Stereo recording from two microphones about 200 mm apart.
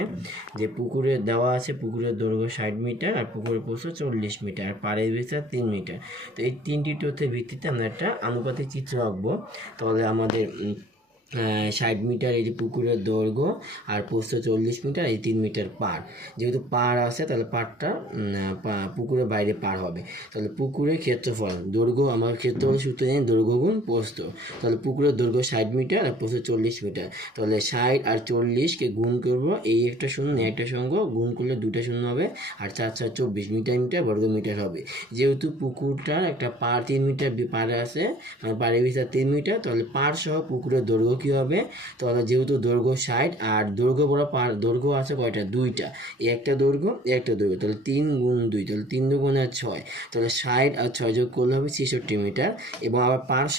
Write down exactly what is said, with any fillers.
যে পুকুরে দেওয়া আছে পুকুরের দৈর্ঘ্য ষাট মিটার আর পুকুরের প্রস্থ চল্লিশ মিটার আর পাড়ের বিস্তার তিন মিটার। তো এই তিনটি তথ্যের ভিত্তিতে আমরা একটা আনুপাতিক চিত্র আঁকবো। তাহলে আমাদের ষাট মিটার এই যে পুকুরের দৈর্ঘ্য আর প্রস্থ চল্লিশ মিটার এই তিন মিটার পাড়, যেহেতু পাড় আছে তাহলে পাড়টা পুকুরের বাইরে পার হবে। তাহলে পুকুরের ক্ষেত্রফল দৈর্ঘ্য আমার ক্ষেত্রফল সূত্র জানি দৈর্ঘ্য গুণ প্রস্থ। তাহলে পুকুরের দৈর্ঘ্য ষাট মিটার আর প্রস্থ চল্লিশ মিটার। তাহলে ষাট আর চল্লিশকে গুণ করব, এই একটা শূন্য একটা সঙ্গ গুণ করলে দুটা শূন্য হবে আর চার চার চব্বিশ মিটার মিটার বর্গ মিটার হবে। যেহেতু পুকুরটার একটা পাড় তিন মিটার পাড়ে আছে মানে পাড়ের বিস্তার তিন মিটার, তাহলে পাড় সহ পুকুরের দৈর্ঘ্য কী হবে? তাহলে যেহেতু দৈর্ঘ্য ষাট আর দৈর্ঘ্য বড় পাড় দৈর্ঘ্য আছে কয়টা? দুইটা, একটা দৈর্ঘ্য একটা দৈর্ঘ্য, তাহলে তিন গুণ দুই, তাহলে তিন দুগুণে ছয়, তাহলে ষাট আর ছয় যোগ করলে হবে ছেষট্টি মিটার। এবং আবার পাড়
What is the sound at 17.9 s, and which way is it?
Speech, 50° right (ahead or behind).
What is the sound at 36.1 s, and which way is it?
Speech, 55° right (ahead or behind).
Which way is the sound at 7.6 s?
55° right (ahead or behind).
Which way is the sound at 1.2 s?
50° right (ahead or behind).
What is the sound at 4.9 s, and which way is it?
Speech, 50° right (ahead or behind).